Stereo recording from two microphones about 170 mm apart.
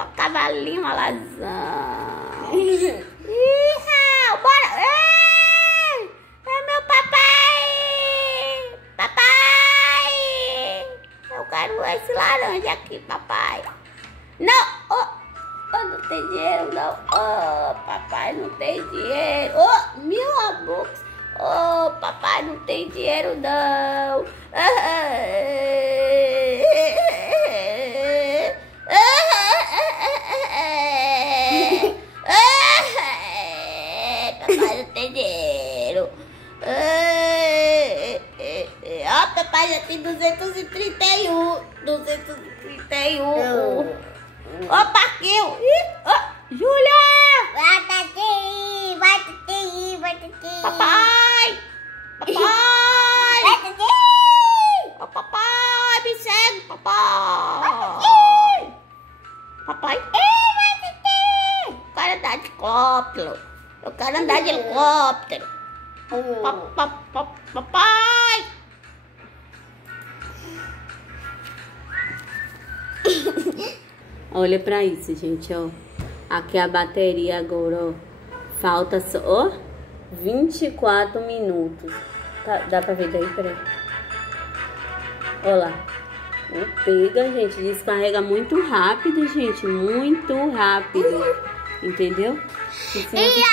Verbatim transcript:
Ó o cavalinho alazão. Ih, bora. Ei, é meu papai. Papai. Eu quero esse laranja aqui, papai. Não. Oh, oh, não tem dinheiro, não. Oh, papai, não tem dinheiro. Oh, mil Robux. Oh, papai, não tem dinheiro, não. Papai não tem dinheiro. Ó, papai já tem duzentos e trinta e um. duzentos e trinta e um. Ó, Parquinho. Ó, Júlia. Vai, Tati. Vai, Tati. Vai, Tati. Papai. Papai. Vai, Tati. Ó, papai. Me segue, papai. Papai. Vai, Tati. Eu quero andar de helicóptero. Eu quero andar de helicóptero. Papai. Olha pra isso, gente, ó. Aqui a bateria agora, ó. Falta só, ó, vinte e quatro minutos. Tá, dá pra ver daí? Peraí. Olha lá. Não pega, gente. Descarrega muito rápido, gente. Muito rápido. Entendeu?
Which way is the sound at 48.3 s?
10° left (ahead or behind).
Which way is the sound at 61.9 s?
15° left (ahead or behind).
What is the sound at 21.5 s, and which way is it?
Music, centre (ahead or behind).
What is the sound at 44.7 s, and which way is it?
Music, 10° left (ahead or behind).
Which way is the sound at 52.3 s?
15° left (ahead or behind).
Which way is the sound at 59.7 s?
15° left (ahead or behind).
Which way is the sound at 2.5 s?
10° right (ahead or behind).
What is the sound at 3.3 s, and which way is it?
Baby cry, 15° left (ahead or behind).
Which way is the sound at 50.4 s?
10° left (ahead or behind).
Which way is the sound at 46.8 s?
10° left (ahead or behind).